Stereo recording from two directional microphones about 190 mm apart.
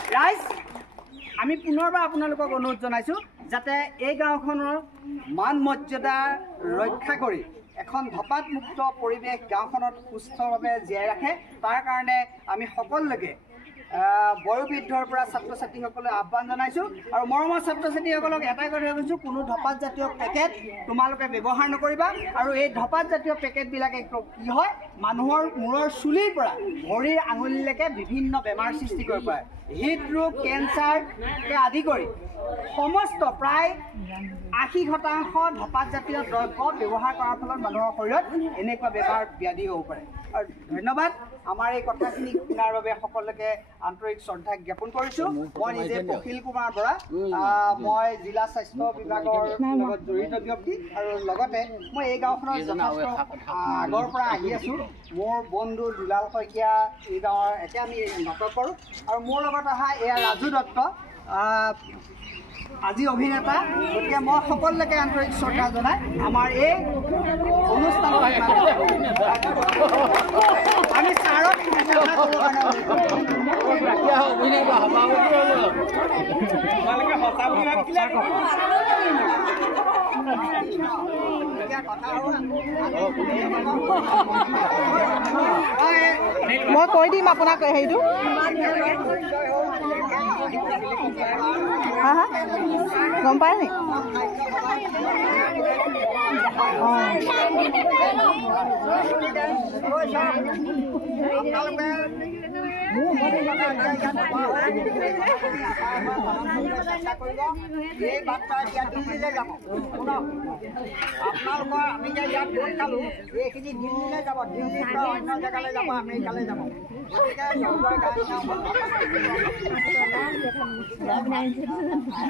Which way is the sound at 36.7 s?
25° left (ahead or behind).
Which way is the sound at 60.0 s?
5° left (ahead or behind).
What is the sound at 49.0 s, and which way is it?
Speech, 20° left (ahead or behind).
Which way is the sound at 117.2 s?
50° left (ahead or behind).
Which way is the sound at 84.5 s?
30° left (ahead or behind).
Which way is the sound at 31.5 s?
10° left (ahead or behind).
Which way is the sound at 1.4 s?
5° left (ahead or behind).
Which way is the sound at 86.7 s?
15° left (ahead or behind).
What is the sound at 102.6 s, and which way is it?
Speech, 50° left (ahead or behind).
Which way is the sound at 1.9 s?
5° left (ahead or behind).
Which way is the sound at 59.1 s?
30° right (ahead or behind).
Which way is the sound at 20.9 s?
45° right (ahead or behind).